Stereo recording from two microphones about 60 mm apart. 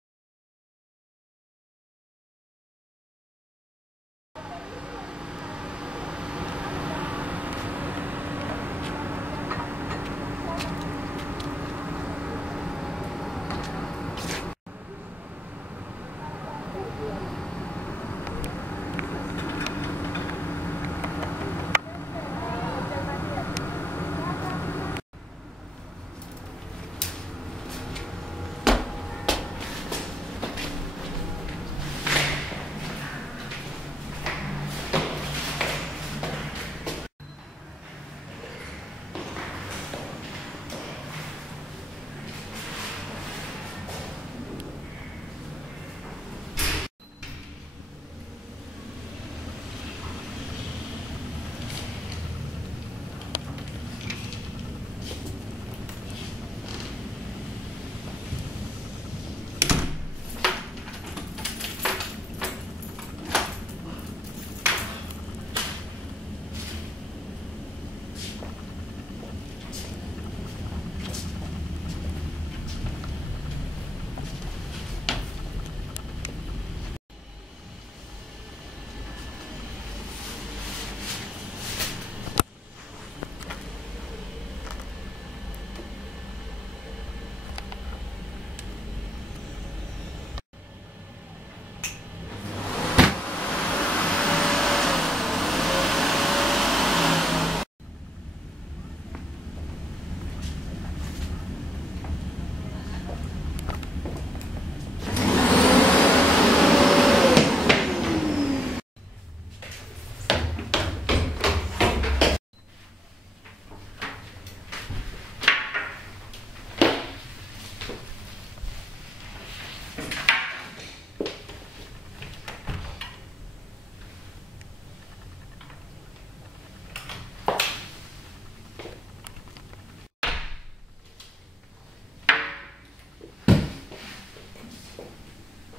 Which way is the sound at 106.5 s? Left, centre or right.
Centre.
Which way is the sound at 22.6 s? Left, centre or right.
Left.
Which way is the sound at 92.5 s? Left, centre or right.
Centre.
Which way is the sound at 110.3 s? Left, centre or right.
Centre.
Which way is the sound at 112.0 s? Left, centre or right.
Centre.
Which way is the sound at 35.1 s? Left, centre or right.
Centre.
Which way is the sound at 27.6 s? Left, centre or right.
Centre.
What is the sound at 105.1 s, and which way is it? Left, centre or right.
Vehicle, left.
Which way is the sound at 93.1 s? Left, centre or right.
Left.